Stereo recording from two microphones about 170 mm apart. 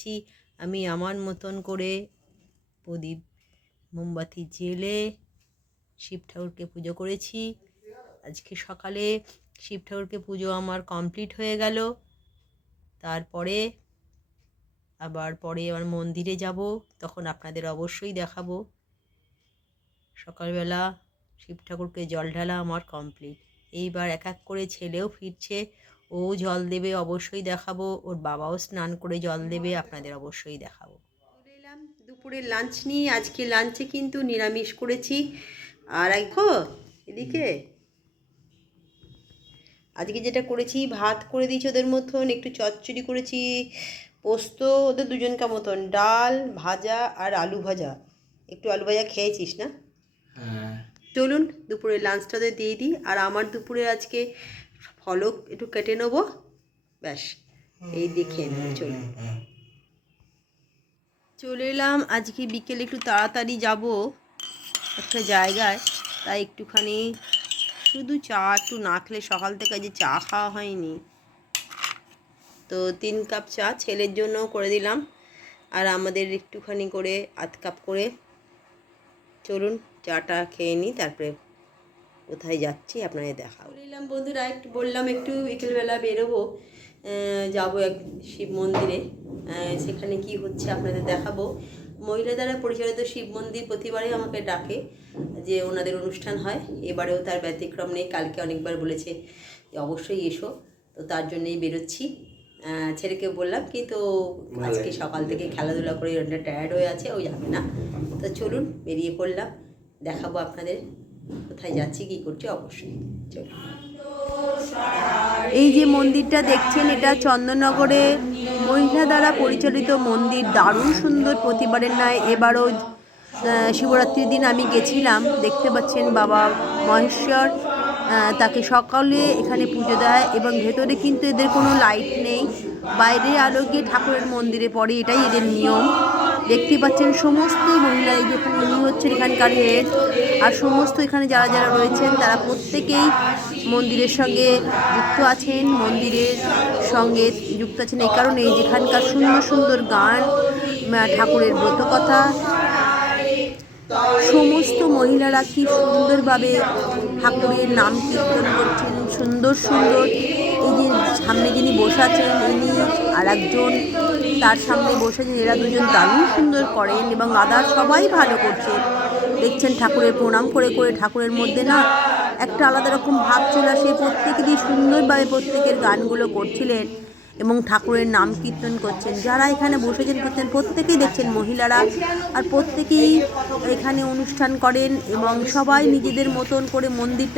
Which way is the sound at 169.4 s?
15° left (ahead or behind).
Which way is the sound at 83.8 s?
Centre (ahead or behind).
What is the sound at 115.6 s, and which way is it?
Speech, 10° left (ahead or behind).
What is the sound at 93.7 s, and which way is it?
Speech, centre (ahead or behind).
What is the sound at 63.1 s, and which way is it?
Cutlery, centre (ahead or behind).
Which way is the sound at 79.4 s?
10° left (ahead or behind).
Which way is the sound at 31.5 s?
10° right (ahead or behind).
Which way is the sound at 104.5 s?
15° right (ahead or behind).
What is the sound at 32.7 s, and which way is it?
Speech, 10° right (ahead or behind).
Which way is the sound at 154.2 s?
10° left (ahead or behind).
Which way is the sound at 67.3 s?
5° left (ahead or behind).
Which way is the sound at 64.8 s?
20° right (ahead or behind).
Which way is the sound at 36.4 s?
25° right (ahead or behind).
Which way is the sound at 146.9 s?
15° left (ahead or behind).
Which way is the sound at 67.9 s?
Centre (ahead or behind).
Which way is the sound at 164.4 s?
10° left (ahead or behind).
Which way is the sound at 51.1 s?
10° right (ahead or behind).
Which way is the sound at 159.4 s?
10° left (ahead or behind).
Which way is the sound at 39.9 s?
10° right (ahead or behind).